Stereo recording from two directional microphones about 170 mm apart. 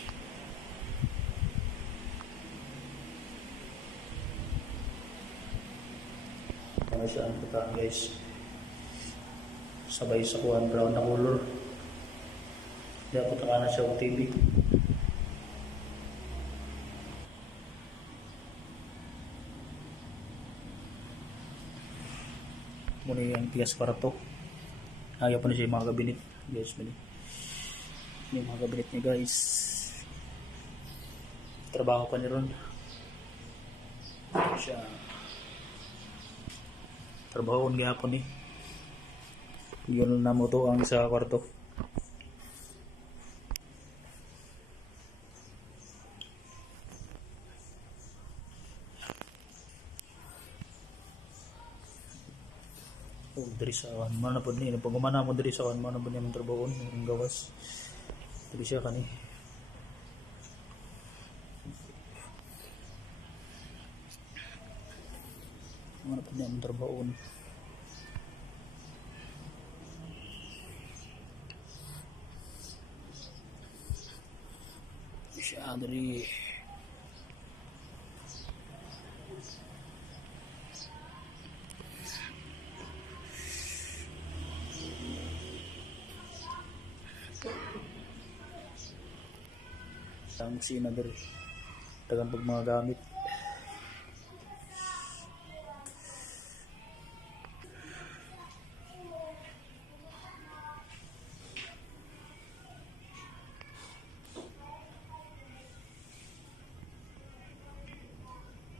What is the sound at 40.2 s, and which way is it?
Speech, 10° left (ahead or behind).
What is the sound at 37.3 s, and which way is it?
Speech, 15° left (ahead or behind).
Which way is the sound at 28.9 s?
15° left (ahead or behind).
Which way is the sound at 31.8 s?
10° left (ahead or behind).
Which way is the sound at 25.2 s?
30° left (ahead or behind).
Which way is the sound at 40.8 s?
15° left (ahead or behind).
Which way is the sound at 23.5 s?
35° left (ahead or behind).